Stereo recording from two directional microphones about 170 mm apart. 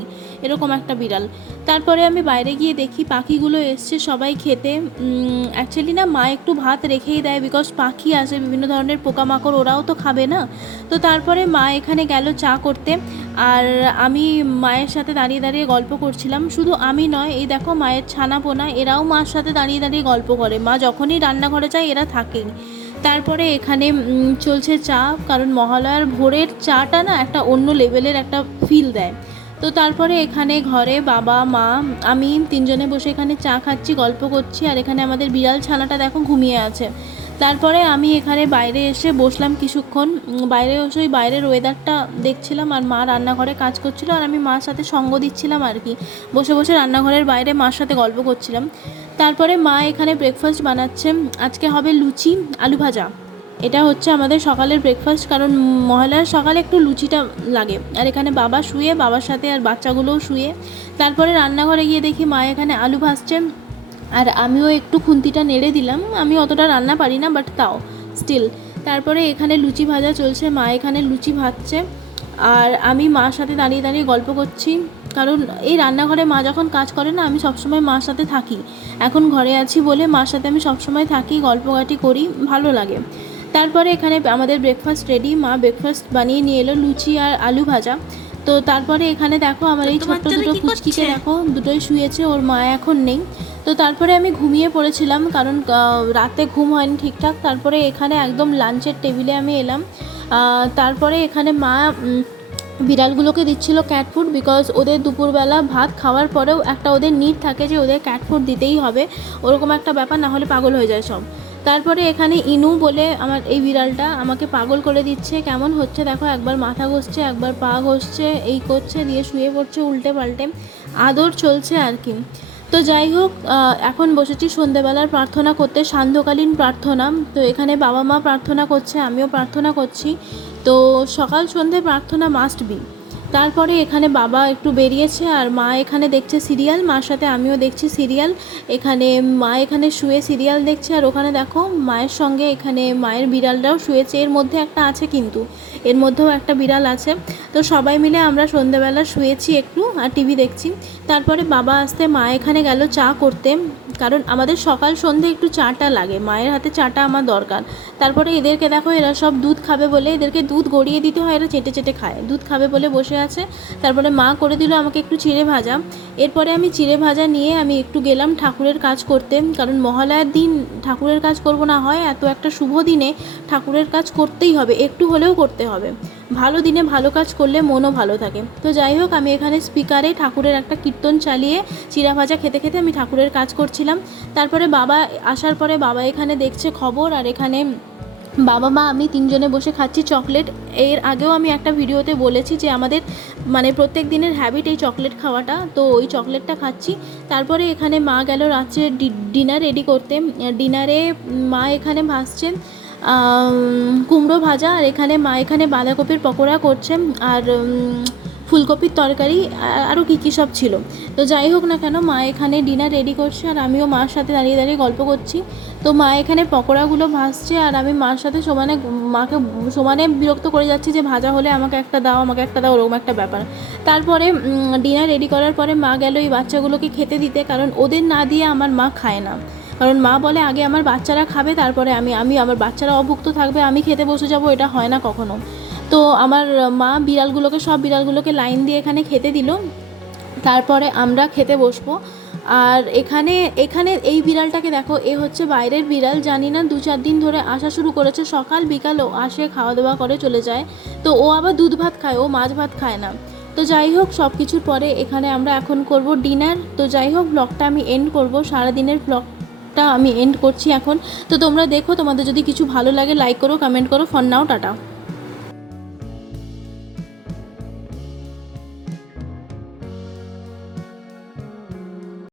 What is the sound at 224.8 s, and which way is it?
A woman's voice, 30° right (ahead or behind).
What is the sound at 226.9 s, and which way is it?
Speech, 35° right (ahead or behind).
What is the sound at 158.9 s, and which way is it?
A woman's voice, 35° right (ahead or behind).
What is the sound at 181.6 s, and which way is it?
A woman's voice, 40° right (ahead or behind).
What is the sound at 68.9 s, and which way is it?
A woman's voice, 45° right (ahead or behind).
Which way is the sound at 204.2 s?
30° right (ahead or behind).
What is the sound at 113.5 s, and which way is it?
A woman's voice, 40° right (ahead or behind).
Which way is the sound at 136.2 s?
35° right (ahead or behind).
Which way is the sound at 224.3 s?
20° right (ahead or behind).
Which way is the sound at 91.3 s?
35° right (ahead or behind).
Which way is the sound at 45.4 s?
45° right (ahead or behind).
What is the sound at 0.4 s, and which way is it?
A woman's voice, 45° right (ahead or behind).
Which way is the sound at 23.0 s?
45° right (ahead or behind).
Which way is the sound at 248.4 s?
40° right (ahead or behind).